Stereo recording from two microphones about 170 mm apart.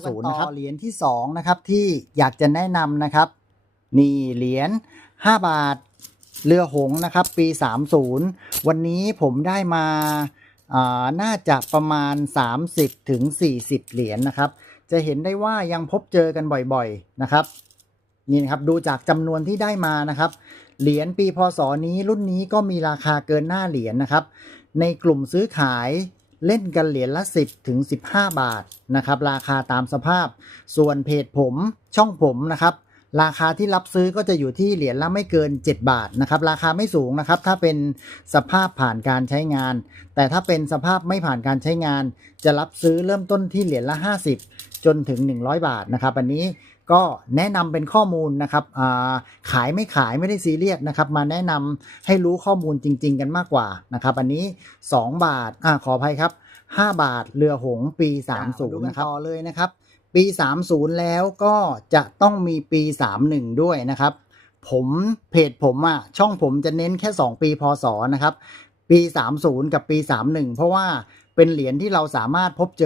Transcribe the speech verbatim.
ศูนย์นะครับเหรียญที่สองนะครับที่อยากจะแนะนำนะครับนี่เหรียญห้าบาทเรือหงส์นะครับปีสามสิบวันนี้ผมได้มาอ่าน่าจะประมาณสามสิบถึงสี่สิบเหรียญนะครับจะเห็นได้ว่ายังพบเจอกันบ่อยๆนะครับนี่นะครับดูจากจำนวนที่ได้มานะครับเหรียญปีพศนี้รุ่นนี้ก็มีราคาเกินหน้าเหรียญนะครับในกลุ่มซื้อขายเล่นกันเหรียญละสิบถึงสิบห้าบาทนะครับราคาตามสภาพส่วนเพจผมช่องผมนะครับราคาที่รับซื้อก็จะอยู่ที่เหรียญละไม่เกินเจ็ดบาทนะครับราคาไม่สูงนะครับถ้าเป็นสภาพผ่านการใช้งานแต่ถ้าเป็นสภาพไม่ผ่านการใช้งานจะรับซื้อเริ่มต้นที่เหรียญละห้าสิบจนถึงหนึ่งร้อยบาทนะครับอันนี้ก็แนะนำเป็นข้อมูลนะครับอ่าขายไม่ขายไม่ได้ซีเรียสนะครับมาแนะนำให้รู้ข้อมูลจริงๆกันมากกว่านะครับอันนี้สองบาทอ่าขออภัยครับห้าบาทเรือหงส์ปีสามสิบนะครับต่อเลยนะครับปีสามสิบแล้วก็จะต้องมีปีสามสิบเอ็ดด้วยนะครับผมเพจผมอ่ะช่องผมจะเน้นแค่สองปีพศนะครับปีสามสิบกับปีสามสิบเอ็ดเพราะว่าเป็นเหรียญที่เราสามารถพบเจอ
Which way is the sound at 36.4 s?
20° left (ahead or behind).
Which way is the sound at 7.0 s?
5° left (ahead or behind).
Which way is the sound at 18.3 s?
20° left (ahead or behind).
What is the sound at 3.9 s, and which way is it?
Speech, centre (ahead or behind).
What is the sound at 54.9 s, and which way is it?
Speech, 15° left (ahead or behind).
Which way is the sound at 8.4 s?
Centre (ahead or behind).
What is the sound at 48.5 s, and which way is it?
Speech, 15° left (ahead or behind).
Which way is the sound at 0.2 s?
25° left (ahead or behind).